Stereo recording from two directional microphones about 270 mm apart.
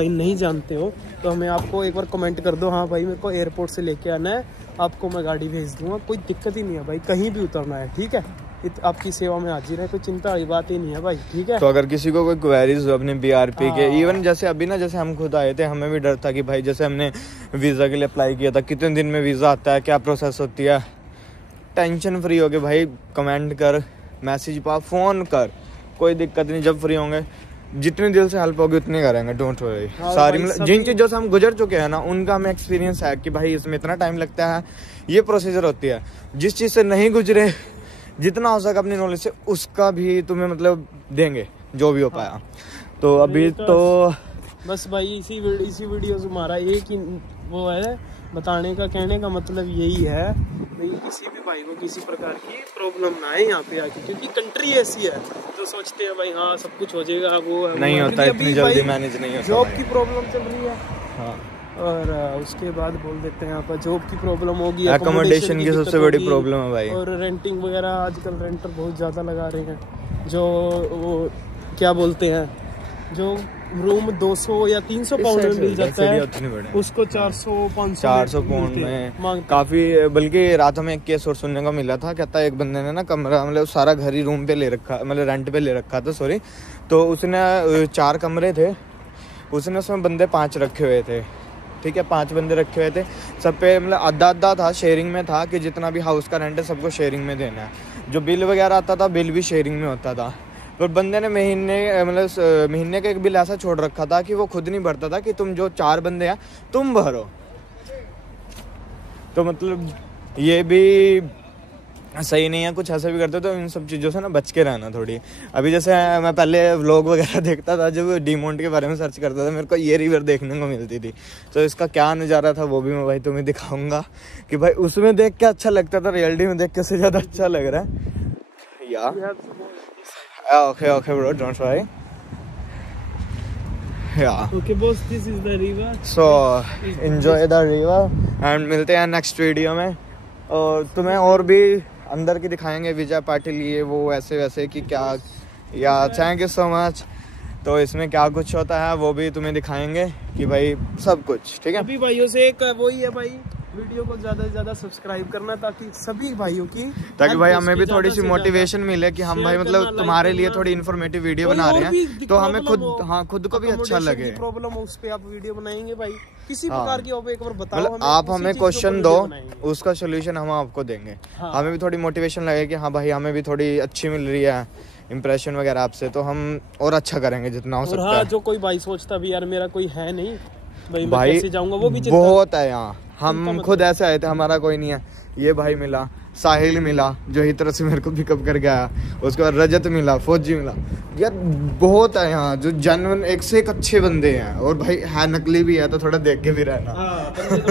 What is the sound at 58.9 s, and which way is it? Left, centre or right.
Speech, centre.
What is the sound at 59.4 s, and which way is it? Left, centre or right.
Speech, centre.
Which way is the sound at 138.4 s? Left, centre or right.
Centre.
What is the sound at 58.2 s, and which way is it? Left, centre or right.
Speech, centre.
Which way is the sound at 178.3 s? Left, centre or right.
Centre.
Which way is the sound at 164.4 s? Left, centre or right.
Centre.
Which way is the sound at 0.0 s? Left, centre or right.
Left.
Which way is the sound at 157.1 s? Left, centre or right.
Centre.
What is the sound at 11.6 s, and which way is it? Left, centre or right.
Speech, centre.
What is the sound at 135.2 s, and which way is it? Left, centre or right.
Speech, right.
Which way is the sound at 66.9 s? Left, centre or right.
Centre.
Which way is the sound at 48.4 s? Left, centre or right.
Centre.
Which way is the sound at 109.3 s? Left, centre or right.
Centre.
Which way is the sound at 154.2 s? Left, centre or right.
Centre.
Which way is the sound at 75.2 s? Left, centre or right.
Centre.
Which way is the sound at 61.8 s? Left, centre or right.
Centre.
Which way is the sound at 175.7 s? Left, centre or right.
Centre.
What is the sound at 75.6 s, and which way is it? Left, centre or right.
Speech, left.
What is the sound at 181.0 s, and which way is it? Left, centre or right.
A man's voice, centre.